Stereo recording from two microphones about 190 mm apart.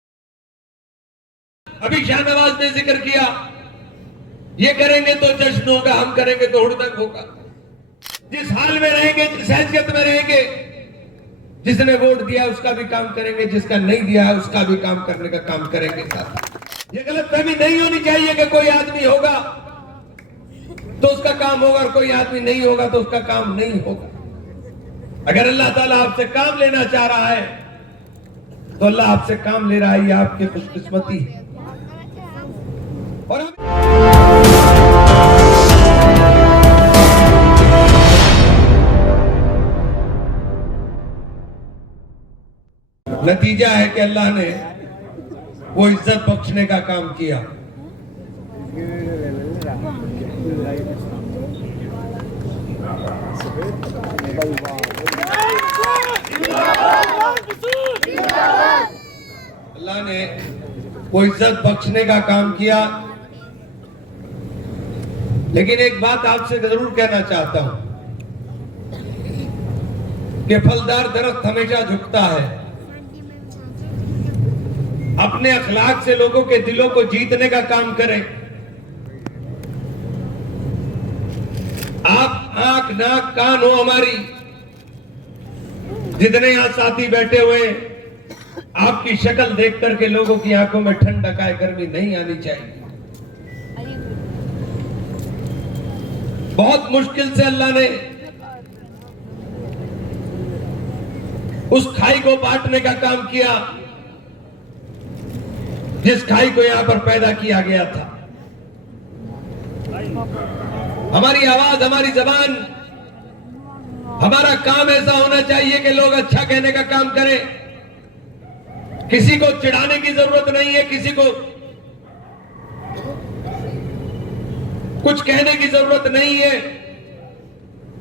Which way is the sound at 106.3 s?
60° left (ahead or behind).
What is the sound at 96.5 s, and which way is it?
A man's voice, 60° left (ahead or behind).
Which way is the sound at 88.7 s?
60° left (ahead or behind).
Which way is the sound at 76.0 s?
65° left (ahead or behind).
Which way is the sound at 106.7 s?
60° left (ahead or behind).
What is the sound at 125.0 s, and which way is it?
A man's voice, 60° left (ahead or behind).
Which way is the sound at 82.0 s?
60° left (ahead or behind).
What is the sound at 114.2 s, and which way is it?
A man's voice, 60° left (ahead or behind).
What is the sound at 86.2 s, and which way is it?
A man's voice, 60° left (ahead or behind).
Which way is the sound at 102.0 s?
60° left (ahead or behind).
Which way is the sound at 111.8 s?
55° left (ahead or behind).